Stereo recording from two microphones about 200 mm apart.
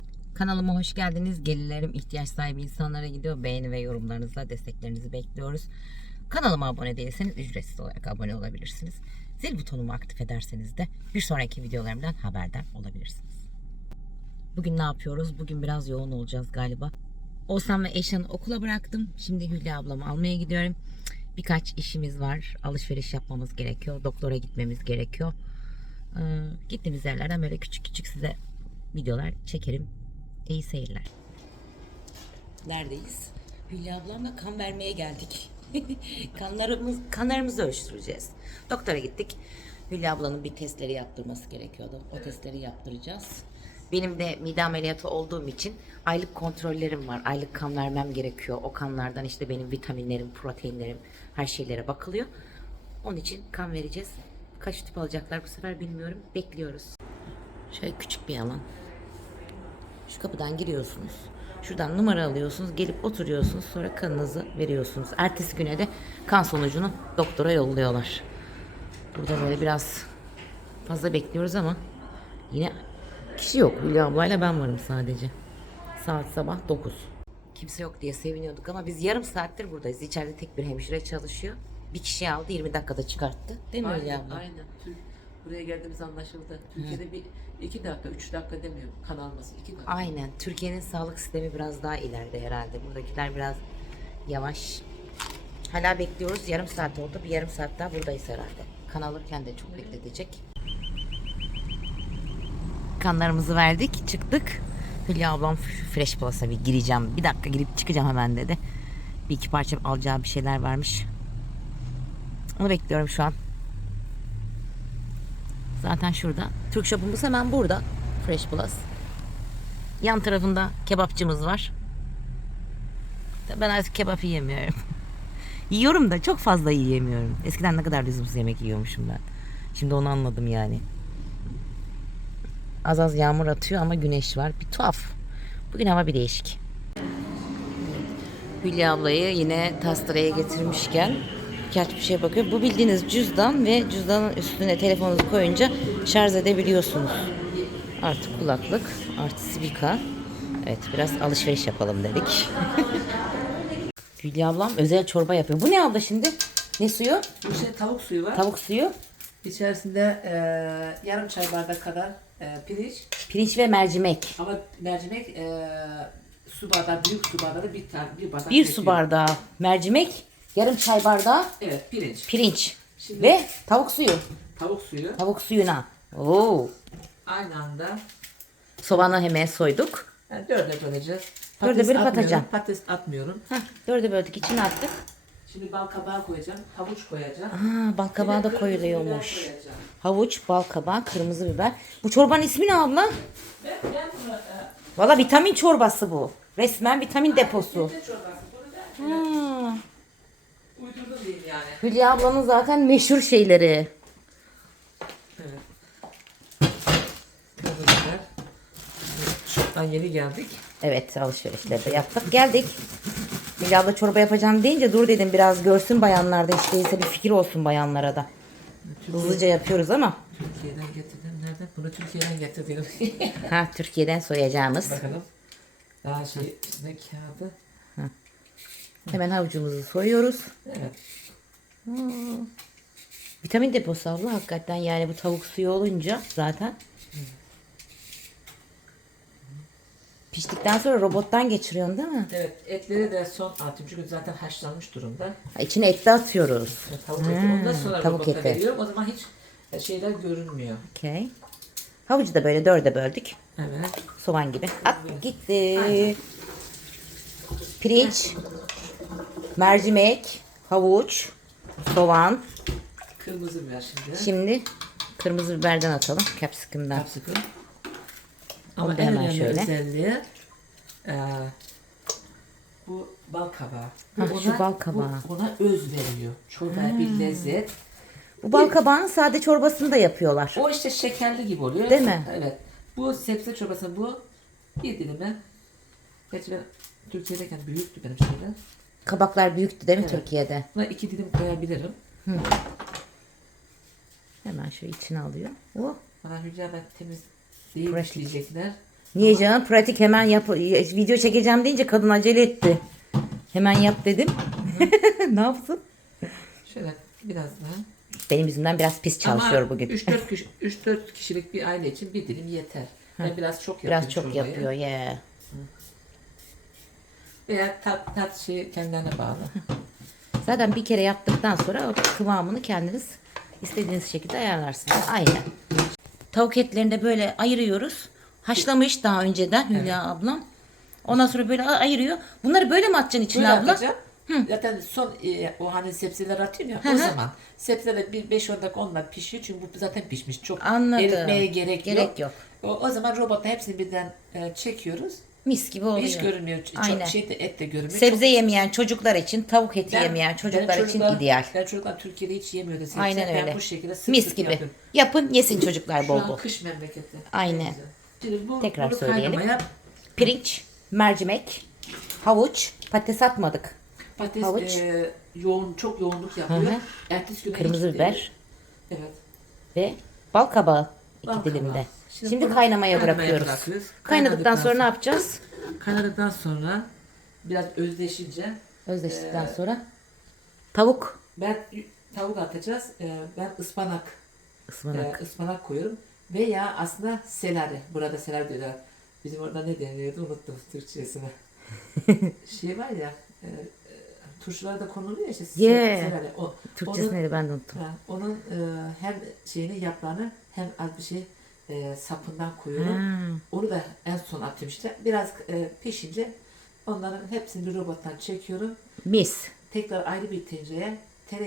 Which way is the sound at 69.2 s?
15° right (ahead or behind).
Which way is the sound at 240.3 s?
15° right (ahead or behind).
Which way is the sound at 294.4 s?
10° right (ahead or behind).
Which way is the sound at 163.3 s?
10° right (ahead or behind).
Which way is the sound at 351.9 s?
60° right (ahead or behind).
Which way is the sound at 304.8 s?
10° right (ahead or behind).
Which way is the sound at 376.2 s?
70° right (ahead or behind).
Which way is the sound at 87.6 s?
10° left (ahead or behind).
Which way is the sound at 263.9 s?
15° right (ahead or behind).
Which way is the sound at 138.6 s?
Centre (ahead or behind).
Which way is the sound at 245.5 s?
20° right (ahead or behind).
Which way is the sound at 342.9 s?
55° right (ahead or behind).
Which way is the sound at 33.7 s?
50° right (ahead or behind).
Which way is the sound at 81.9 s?
Centre (ahead or behind).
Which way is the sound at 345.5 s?
Centre (ahead or behind).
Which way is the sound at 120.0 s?
5° right (ahead or behind).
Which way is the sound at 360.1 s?
5° right (ahead or behind).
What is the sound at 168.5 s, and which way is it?
Speech, 5° right (ahead or behind).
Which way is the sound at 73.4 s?
15° left (ahead or behind).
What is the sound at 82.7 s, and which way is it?
Speech, 15° right (ahead or behind).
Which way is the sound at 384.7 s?
10° right (ahead or behind).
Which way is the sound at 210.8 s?
10° right (ahead or behind).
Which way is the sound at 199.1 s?
Centre (ahead or behind).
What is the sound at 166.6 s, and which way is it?
Speech, 60° right (ahead or behind).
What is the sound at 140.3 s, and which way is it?
A woman's voice, 10° right (ahead or behind).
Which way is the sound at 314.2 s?
Centre (ahead or behind).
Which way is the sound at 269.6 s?
70° right (ahead or behind).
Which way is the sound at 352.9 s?
Centre (ahead or behind).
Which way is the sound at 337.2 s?
55° right (ahead or behind).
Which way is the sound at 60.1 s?
20° right (ahead or behind).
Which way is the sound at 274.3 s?
10° right (ahead or behind).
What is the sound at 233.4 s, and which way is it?
Speech, 5° right (ahead or behind).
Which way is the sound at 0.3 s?
Centre (ahead or behind).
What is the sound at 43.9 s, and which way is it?
Speech, centre (ahead or behind).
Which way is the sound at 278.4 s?
10° right (ahead or behind).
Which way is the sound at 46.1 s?
Centre (ahead or behind).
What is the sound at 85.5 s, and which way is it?
Speech, 10° left (ahead or behind).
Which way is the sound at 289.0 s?
15° right (ahead or behind).